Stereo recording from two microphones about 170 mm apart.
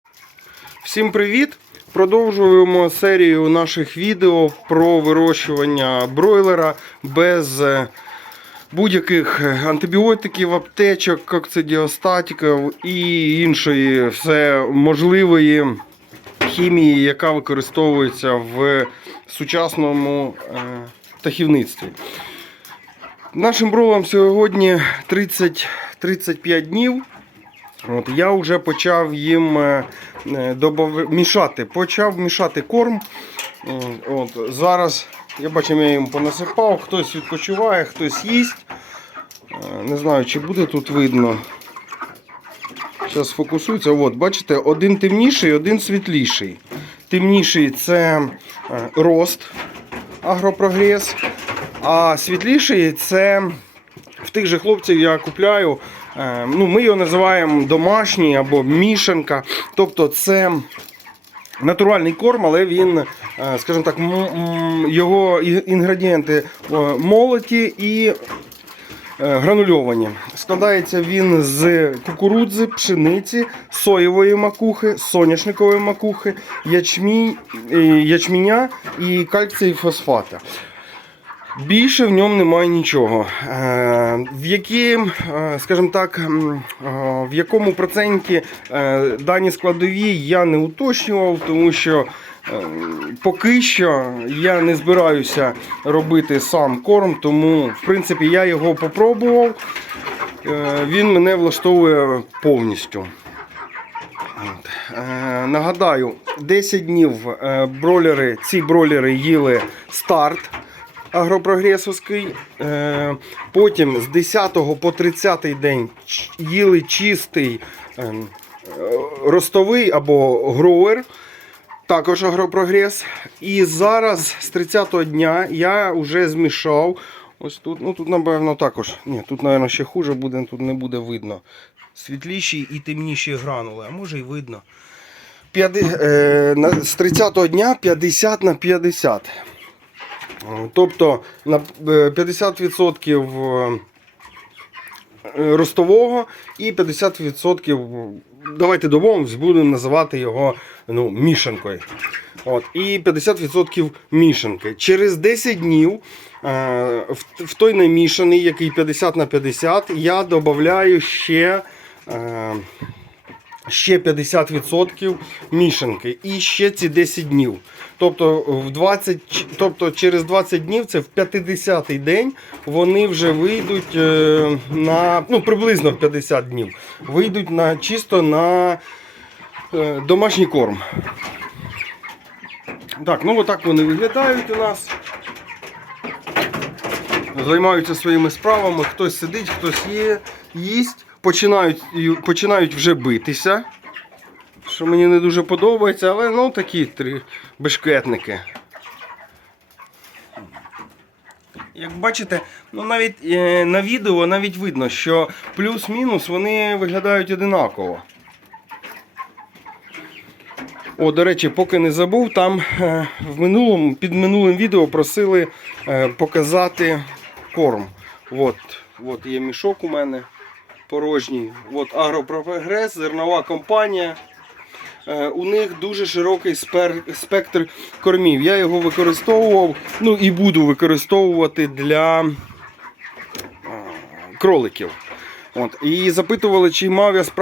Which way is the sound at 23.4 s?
10° right (ahead or behind).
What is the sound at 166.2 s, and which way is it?
Speech, 5° right (ahead or behind).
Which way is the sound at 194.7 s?
10° right (ahead or behind).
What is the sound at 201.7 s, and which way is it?
Speech, centre (ahead or behind).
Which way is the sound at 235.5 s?
20° right (ahead or behind).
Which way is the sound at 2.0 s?
15° right (ahead or behind).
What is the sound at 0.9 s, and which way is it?
Speech, 5° right (ahead or behind).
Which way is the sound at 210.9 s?
Centre (ahead or behind).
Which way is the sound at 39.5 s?
10° right (ahead or behind).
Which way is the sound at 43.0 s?
5° right (ahead or behind).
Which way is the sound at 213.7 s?
Centre (ahead or behind).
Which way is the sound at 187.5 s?
5° right (ahead or behind).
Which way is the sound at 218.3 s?
Centre (ahead or behind).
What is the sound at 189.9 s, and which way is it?
Speech, 15° right (ahead or behind).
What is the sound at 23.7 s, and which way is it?
Speech, 10° right (ahead or behind).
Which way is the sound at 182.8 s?
5° left (ahead or behind).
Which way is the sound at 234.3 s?
5° right (ahead or behind).